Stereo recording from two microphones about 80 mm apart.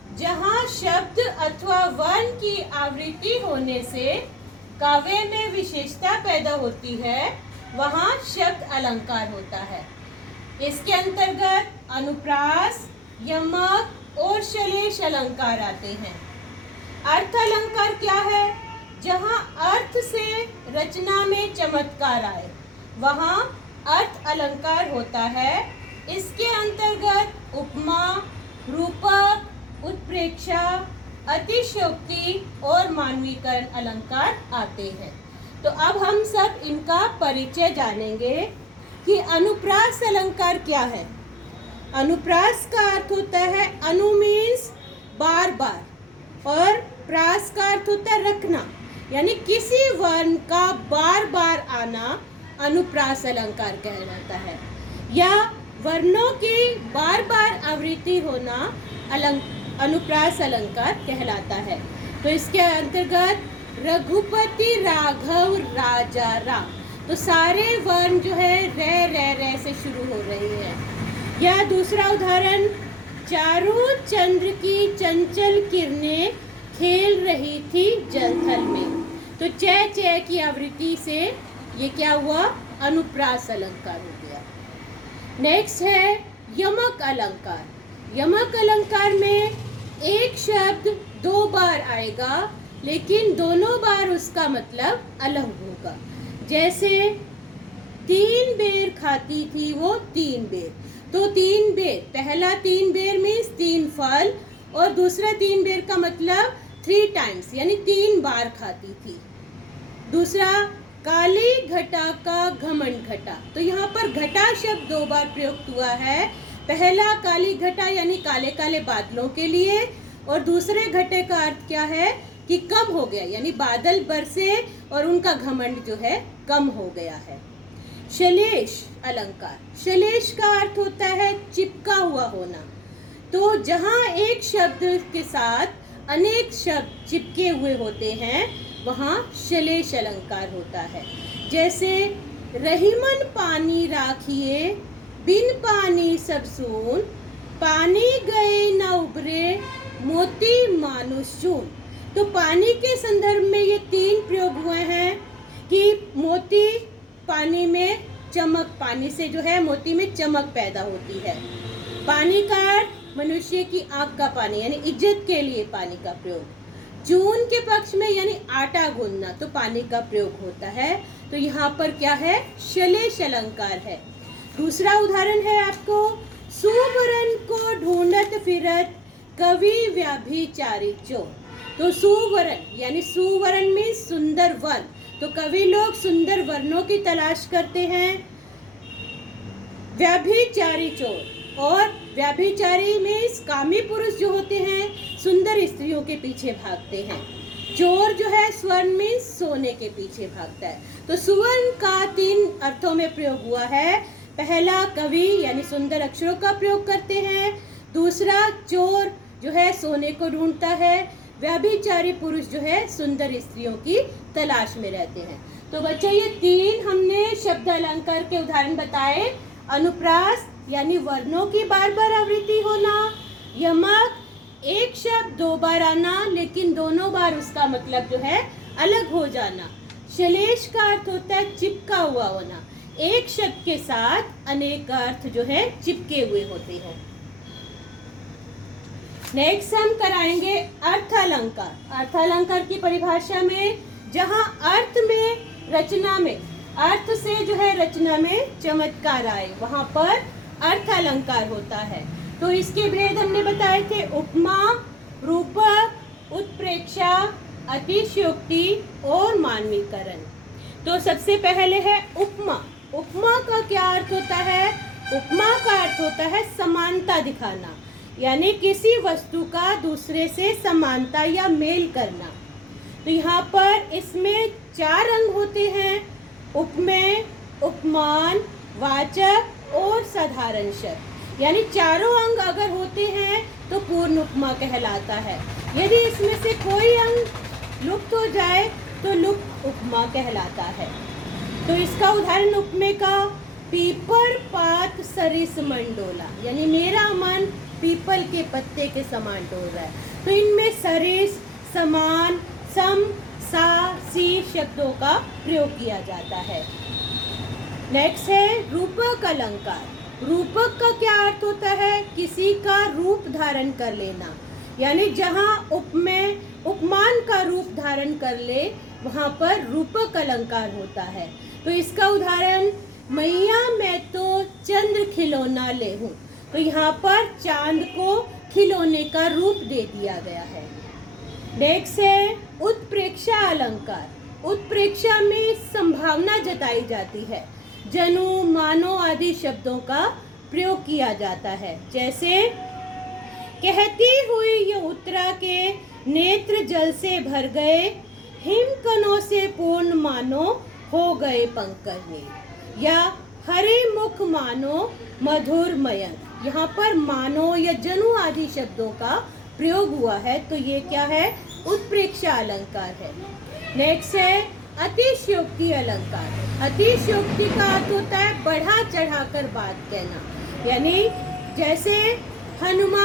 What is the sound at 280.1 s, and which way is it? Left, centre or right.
A woman's voice, right.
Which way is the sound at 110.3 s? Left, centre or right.
Right.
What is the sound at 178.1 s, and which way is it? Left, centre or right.
A woman's voice, right.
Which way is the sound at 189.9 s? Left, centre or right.
Right.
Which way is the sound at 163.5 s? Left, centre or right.
Right.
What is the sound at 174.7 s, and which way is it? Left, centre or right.
A woman's voice, right.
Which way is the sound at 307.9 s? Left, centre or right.
Right.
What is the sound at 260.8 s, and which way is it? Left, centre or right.
A woman's voice, right.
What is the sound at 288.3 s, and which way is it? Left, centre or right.
A woman's voice, right.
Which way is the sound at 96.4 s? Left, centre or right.
Right.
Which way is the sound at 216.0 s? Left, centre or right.
Right.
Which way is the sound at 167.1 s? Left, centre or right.
Right.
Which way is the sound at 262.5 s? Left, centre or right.
Right.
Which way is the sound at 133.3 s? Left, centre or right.
Right.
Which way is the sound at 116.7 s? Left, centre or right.
Right.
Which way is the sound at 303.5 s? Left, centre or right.
Right.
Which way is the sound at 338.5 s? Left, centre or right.
Right.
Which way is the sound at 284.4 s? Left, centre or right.
Right.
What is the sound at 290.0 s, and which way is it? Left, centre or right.
A woman's voice, right.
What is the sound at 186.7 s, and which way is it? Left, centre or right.
A woman's voice, right.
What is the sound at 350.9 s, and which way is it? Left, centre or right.
A woman's voice, right.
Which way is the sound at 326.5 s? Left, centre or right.
Right.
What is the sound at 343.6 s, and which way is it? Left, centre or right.
A woman's voice, right.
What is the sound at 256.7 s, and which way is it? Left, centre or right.
A woman's voice, right.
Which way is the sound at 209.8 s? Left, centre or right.
Right.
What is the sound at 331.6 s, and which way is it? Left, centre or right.
A woman's voice, right.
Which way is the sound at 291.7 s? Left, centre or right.
Right.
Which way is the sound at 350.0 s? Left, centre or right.
Right.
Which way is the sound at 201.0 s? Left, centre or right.
Right.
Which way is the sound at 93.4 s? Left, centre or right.
Right.